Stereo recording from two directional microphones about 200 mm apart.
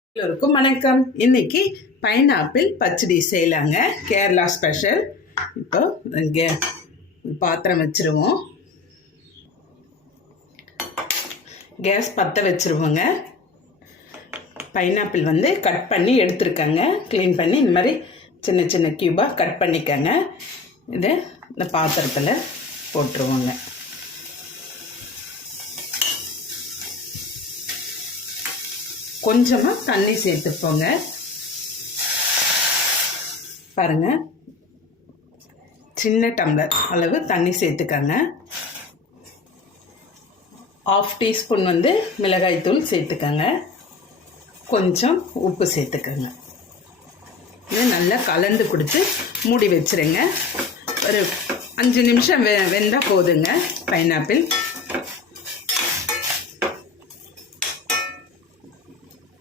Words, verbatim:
எல்லோருக்கும் வணக்கம். இன்னைக்கு பைனாப்பிள் பச்சடி செய்யலாங்க, கேரளா ஸ்பெஷல். இப்போ இங்கே பாத்திரம் வச்சுருவோம், கேஸ் பற்ற வச்சுருவோங்க. பைனாப்பிள் வந்து கட் பண்ணி எடுத்துருக்கேங்க, க்ளீன் பண்ணி இந்த மாதிரி சின்ன சின்ன க்யூபாக கட் பண்ணிக்கங்க. இதை இந்த பாத்திரத்தில் போட்டுருவோங்க. கொஞ்சமாக தண்ணி சேர்த்துப்போங்க. பாருங்கள், சின்ன டம்ளர் அளவு தண்ணி சேர்த்துக்கங்க. ஆஃப் டீஸ்பூன் வந்து மிளகாய்த்தூள் சேர்த்துக்கங்க. கொஞ்சம் உப்பு சேர்த்துக்கங்க. இது நல்லா கலந்து கொடுத்து மூடி வச்சுருங்க. ஒரு அஞ்சு நிமிஷம் வெ வெந்தால் போதுங்க பைனாப்பிள்.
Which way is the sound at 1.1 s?
40° left (ahead or behind).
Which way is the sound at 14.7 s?
40° left (ahead or behind).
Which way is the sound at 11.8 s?
35° left (ahead or behind).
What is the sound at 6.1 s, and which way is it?
Speech, 35° left (ahead or behind).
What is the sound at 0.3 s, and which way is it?
A woman's voice, 25° left (ahead or behind).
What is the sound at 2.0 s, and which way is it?
Speech, 55° left (ahead or behind).